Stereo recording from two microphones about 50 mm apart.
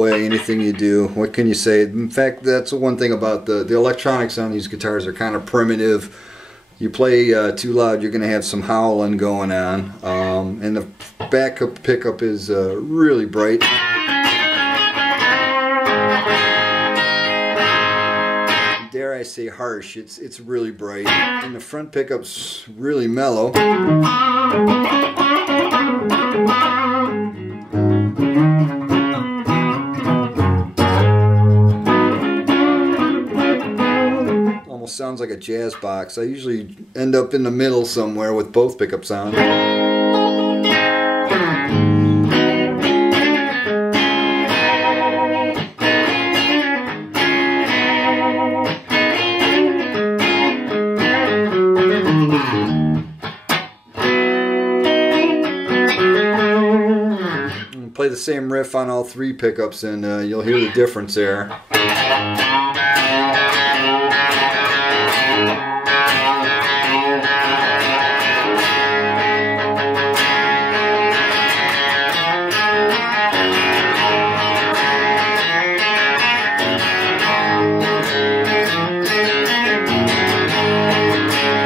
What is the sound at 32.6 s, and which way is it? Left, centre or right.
Music, centre.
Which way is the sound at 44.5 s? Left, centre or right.
Left.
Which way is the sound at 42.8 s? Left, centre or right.
Left.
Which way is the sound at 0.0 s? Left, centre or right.
Centre.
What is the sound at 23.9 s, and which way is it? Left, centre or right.
Speech, centre.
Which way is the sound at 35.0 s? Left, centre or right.
Centre.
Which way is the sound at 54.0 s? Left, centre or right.
Left.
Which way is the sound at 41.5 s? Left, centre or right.
Left.